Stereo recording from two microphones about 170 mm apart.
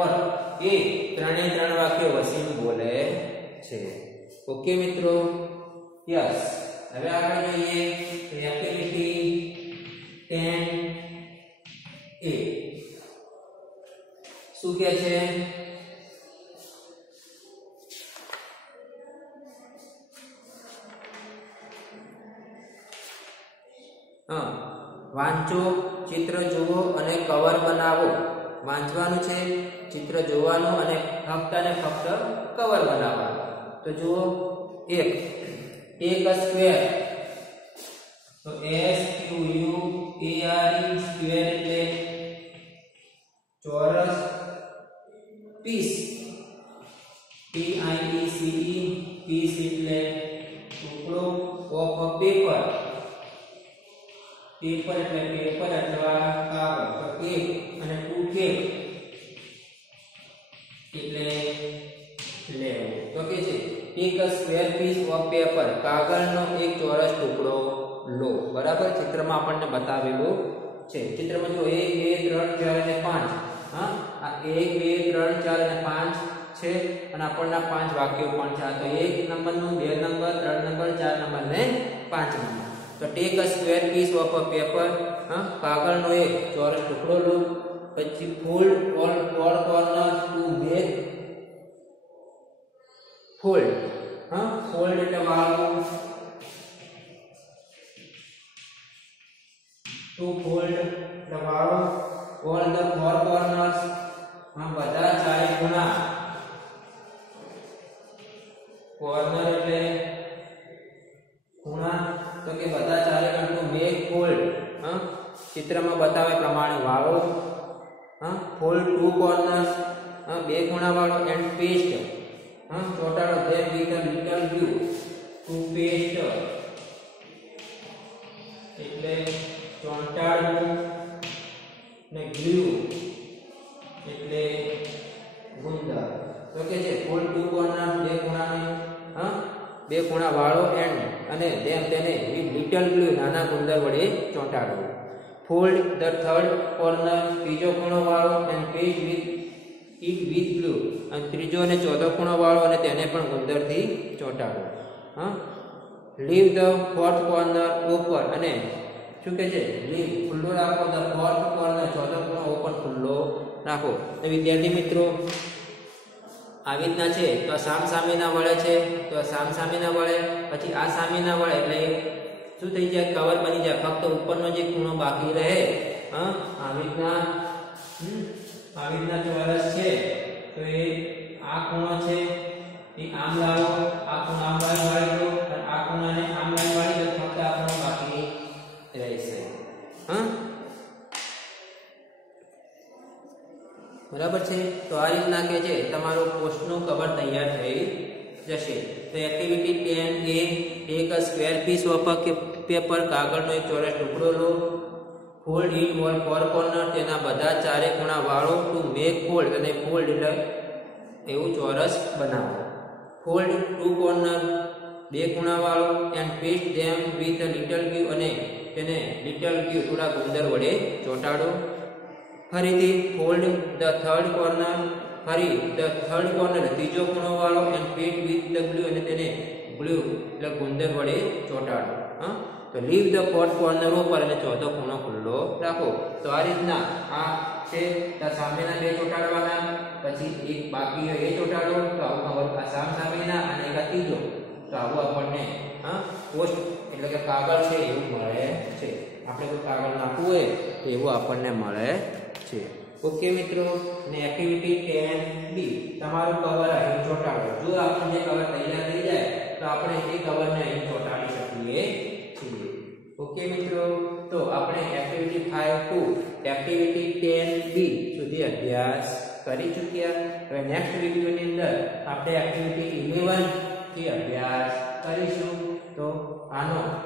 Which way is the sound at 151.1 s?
5° right (ahead or behind).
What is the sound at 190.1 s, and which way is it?
Music, 5° right (ahead or behind).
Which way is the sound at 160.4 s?
25° right (ahead or behind).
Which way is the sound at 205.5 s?
10° right (ahead or behind).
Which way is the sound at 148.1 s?
15° right (ahead or behind).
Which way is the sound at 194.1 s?
20° left (ahead or behind).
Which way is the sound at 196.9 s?
Centre (ahead or behind).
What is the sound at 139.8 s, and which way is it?
A man's voice, 5° left (ahead or behind).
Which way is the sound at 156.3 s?
Centre (ahead or behind).